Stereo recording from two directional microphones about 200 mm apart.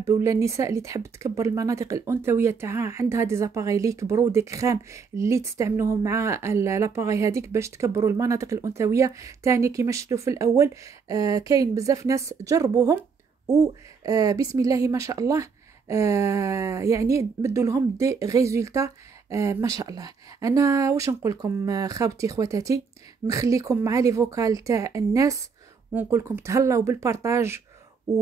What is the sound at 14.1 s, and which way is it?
A woman's voice, 20° right (ahead or behind).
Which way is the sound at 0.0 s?
15° right (ahead or behind).